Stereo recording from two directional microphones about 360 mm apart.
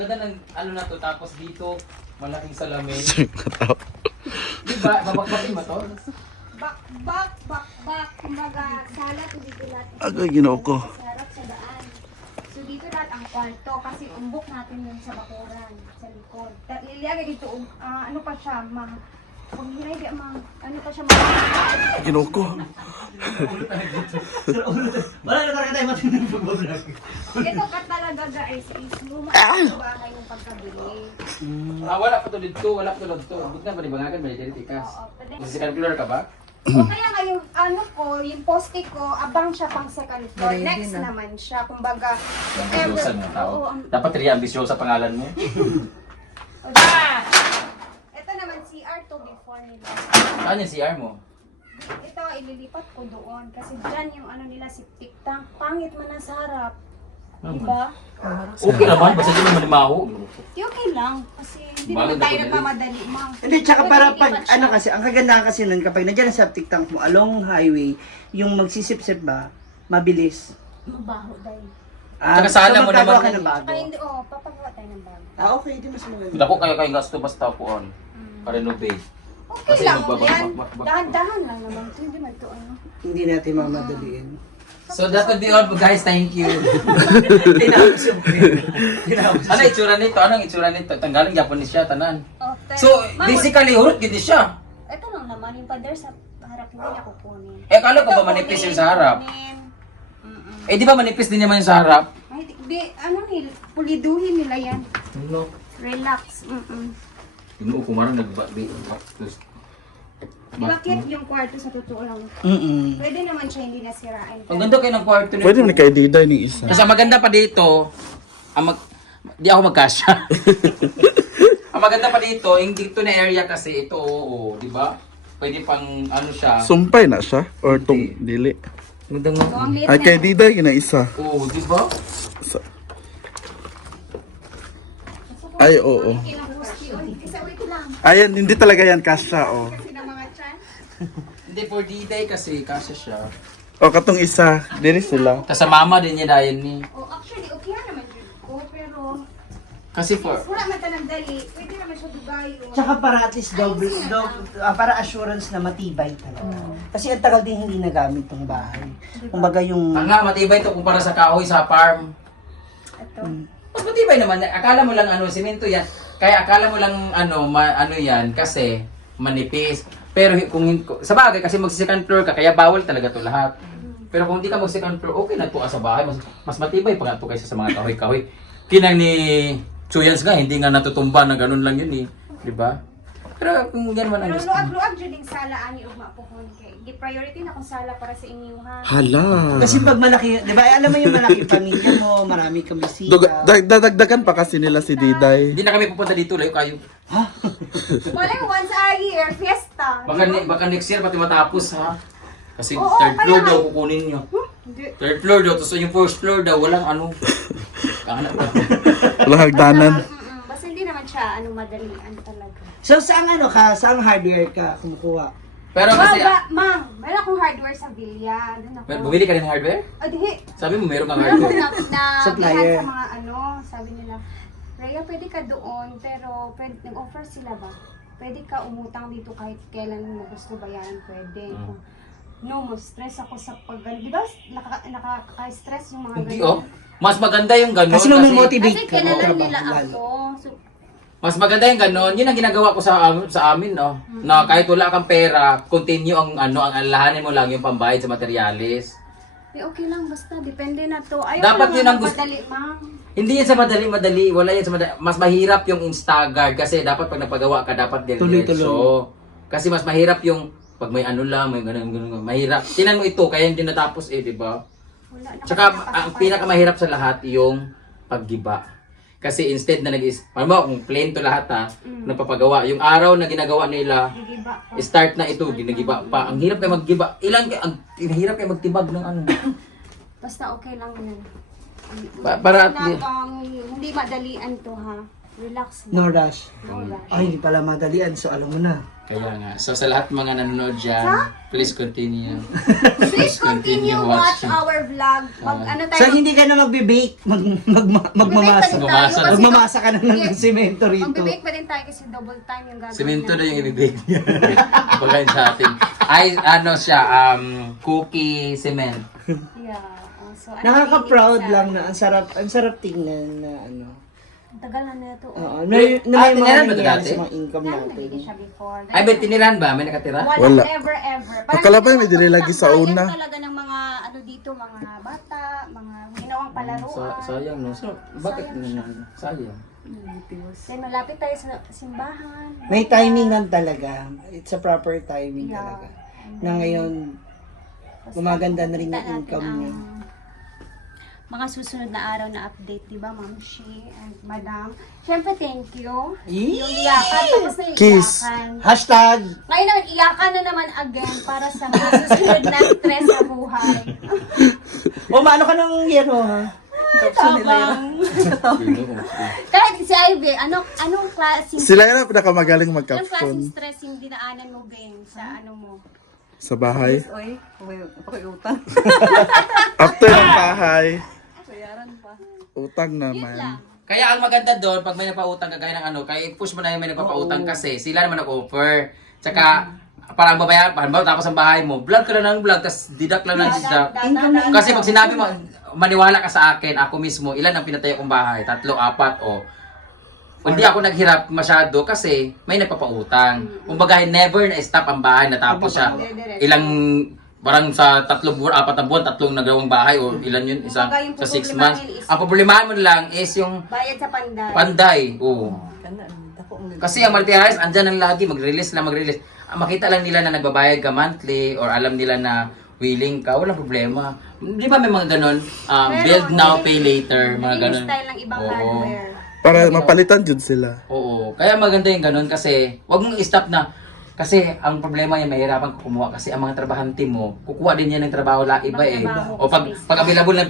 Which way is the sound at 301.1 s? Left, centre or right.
Centre.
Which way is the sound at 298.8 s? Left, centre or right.
Centre.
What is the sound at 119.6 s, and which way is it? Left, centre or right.
Speech, centre.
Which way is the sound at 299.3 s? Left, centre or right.
Right.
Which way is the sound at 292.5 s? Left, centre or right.
Right.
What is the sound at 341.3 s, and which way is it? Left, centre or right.
A woman's voice, centre.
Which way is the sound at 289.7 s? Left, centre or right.
Centre.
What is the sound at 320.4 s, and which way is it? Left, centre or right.
Speech, centre.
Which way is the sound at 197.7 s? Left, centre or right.
Centre.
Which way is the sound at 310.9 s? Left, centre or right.
Right.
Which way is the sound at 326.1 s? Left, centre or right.
Centre.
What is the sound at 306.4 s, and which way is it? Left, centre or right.
Speech, centre.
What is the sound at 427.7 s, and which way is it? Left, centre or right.
Speech, centre.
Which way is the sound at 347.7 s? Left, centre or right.
Centre.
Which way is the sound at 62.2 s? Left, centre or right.
Centre.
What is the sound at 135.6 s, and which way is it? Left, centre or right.
Speech, centre.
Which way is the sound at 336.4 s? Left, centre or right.
Right.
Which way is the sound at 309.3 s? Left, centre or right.
Right.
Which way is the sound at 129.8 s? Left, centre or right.
Centre.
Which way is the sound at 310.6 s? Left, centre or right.
Right.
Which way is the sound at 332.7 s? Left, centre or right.
Right.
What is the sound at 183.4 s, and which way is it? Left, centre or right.
Speech, centre.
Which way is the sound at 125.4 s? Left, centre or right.
Right.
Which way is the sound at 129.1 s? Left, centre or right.
Right.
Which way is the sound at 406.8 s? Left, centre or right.
Centre.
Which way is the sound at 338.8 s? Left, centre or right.
Centre.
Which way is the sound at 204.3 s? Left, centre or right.
Centre.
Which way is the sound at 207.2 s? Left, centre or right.
Centre.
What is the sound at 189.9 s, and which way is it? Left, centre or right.
A man's voice, right.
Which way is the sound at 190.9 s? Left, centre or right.
Centre.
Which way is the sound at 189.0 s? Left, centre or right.
Centre.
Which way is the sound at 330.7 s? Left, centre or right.
Centre.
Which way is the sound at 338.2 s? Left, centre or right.
Right.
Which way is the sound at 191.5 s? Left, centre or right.
Centre.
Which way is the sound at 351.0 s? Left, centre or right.
Centre.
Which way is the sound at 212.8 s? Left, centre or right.
Right.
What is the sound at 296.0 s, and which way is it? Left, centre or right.
Speech, right.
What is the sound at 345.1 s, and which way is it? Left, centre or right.
A woman's voice, centre.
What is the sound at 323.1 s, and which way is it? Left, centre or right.
A man's voice, centre.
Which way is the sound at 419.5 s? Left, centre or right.
Centre.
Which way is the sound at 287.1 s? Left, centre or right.
Right.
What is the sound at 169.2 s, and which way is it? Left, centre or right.
Speech, centre.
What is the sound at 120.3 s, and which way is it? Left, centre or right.
Speech, centre.